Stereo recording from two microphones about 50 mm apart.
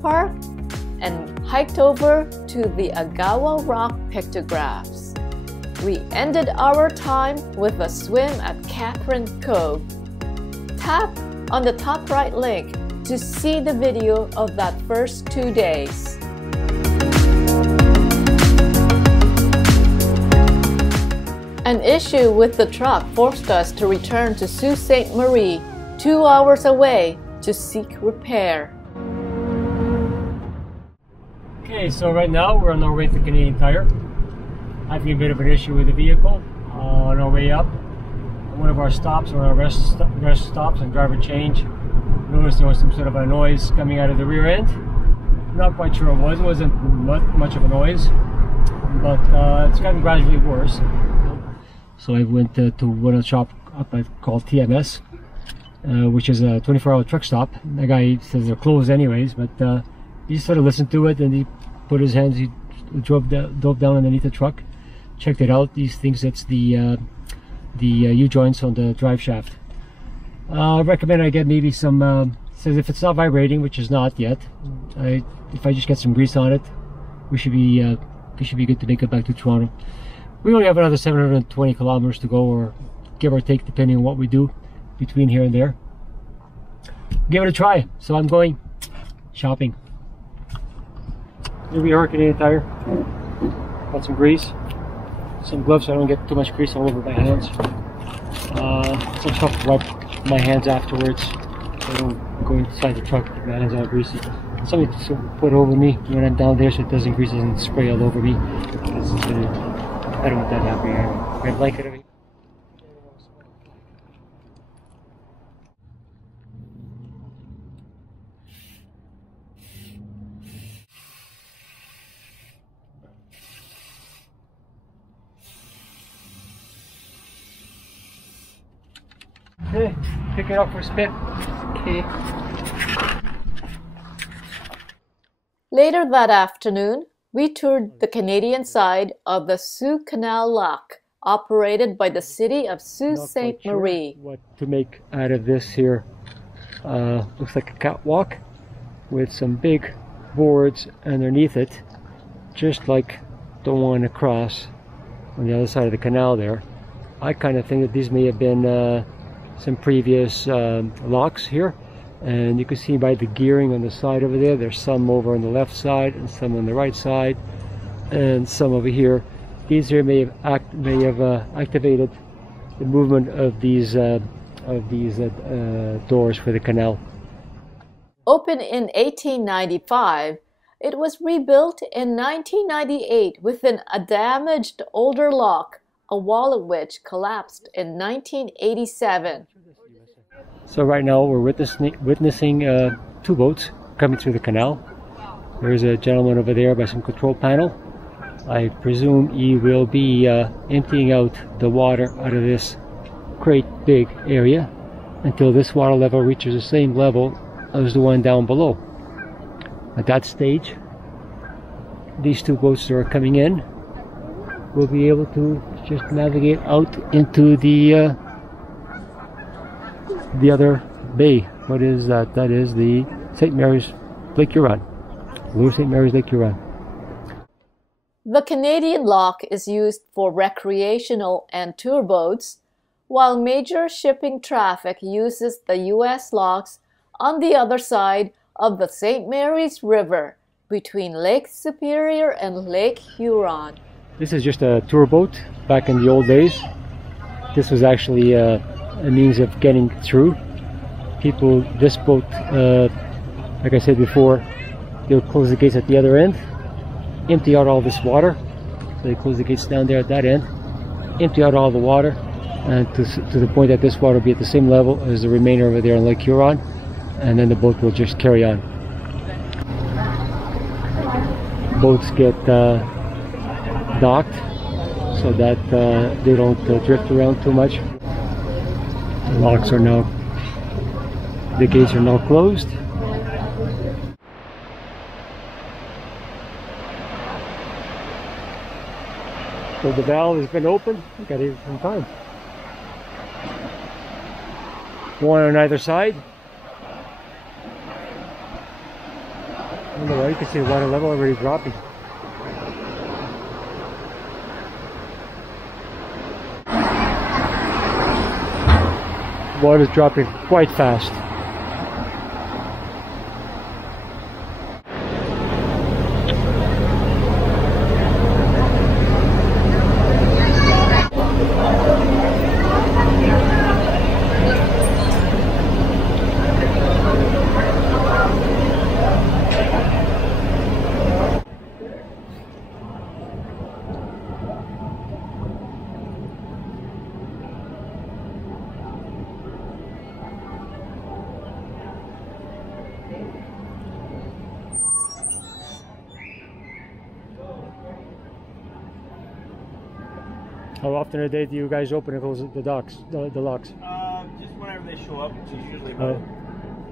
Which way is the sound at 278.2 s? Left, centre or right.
Right.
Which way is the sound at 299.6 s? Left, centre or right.
Right.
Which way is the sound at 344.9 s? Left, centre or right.
Left.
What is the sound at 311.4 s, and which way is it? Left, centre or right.
Vehicle, right.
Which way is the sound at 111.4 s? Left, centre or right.
Centre.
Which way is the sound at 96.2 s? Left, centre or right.
Right.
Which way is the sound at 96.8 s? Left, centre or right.
Centre.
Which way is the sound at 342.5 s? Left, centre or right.
Left.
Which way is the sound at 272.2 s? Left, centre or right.
Centre.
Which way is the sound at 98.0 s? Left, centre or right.
Centre.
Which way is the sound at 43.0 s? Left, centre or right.
Centre.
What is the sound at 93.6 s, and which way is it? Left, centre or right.
Vehicle, left.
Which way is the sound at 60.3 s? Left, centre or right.
Centre.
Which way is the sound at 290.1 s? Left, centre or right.
Centre.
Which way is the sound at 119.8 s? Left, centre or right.
Centre.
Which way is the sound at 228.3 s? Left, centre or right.
Centre.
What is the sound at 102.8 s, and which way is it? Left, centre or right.
Speech, centre.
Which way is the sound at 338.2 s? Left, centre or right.
Left.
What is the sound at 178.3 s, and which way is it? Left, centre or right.
A woman's voice, centre.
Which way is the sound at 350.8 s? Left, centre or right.
Centre.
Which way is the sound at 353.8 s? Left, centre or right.
Left.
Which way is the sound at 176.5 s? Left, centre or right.
Centre.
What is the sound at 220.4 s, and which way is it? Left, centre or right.
A man's voice, right.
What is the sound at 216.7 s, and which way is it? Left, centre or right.
Speech, right.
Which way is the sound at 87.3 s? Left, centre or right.
Centre.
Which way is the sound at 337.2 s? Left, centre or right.
Left.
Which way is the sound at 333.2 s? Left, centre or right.
Left.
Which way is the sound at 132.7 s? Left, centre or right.
Left.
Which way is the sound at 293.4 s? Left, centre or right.
Centre.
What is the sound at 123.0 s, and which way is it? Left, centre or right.
Spray, centre.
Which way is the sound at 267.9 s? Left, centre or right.
Centre.